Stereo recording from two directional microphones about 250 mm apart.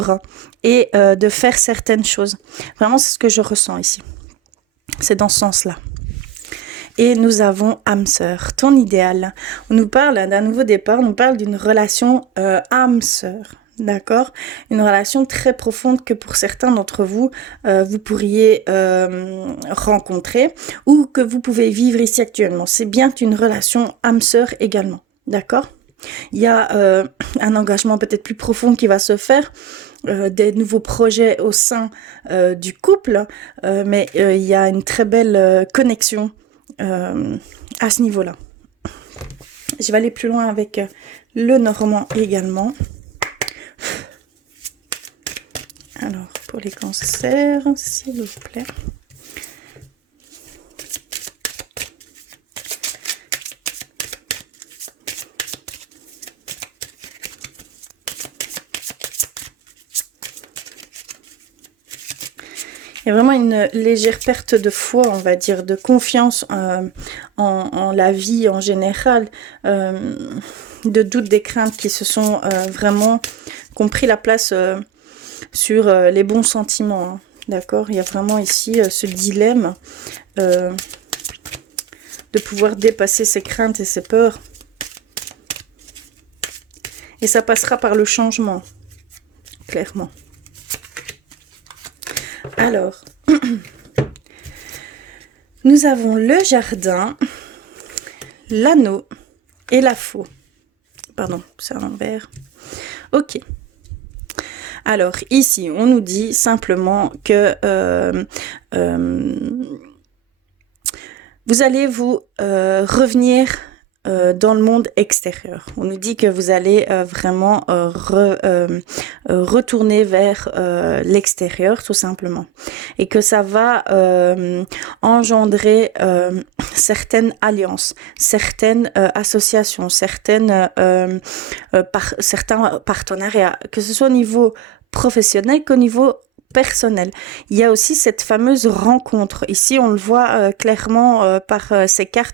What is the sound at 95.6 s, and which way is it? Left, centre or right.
A woman's voice, right.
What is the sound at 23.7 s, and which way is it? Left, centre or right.
Speech, right.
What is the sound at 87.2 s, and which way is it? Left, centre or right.
Speech, right.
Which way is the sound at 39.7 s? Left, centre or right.
Right.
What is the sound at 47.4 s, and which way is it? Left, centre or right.
Speech, right.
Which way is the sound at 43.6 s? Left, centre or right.
Right.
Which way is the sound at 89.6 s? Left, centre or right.
Right.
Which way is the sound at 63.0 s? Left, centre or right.
Right.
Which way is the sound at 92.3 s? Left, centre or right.
Right.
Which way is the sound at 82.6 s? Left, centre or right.
Right.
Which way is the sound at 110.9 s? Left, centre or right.
Right.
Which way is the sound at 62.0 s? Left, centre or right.
Right.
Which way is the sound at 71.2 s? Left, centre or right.
Right.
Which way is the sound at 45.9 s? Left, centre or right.
Right.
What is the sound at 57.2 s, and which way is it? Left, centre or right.
Scissors, centre.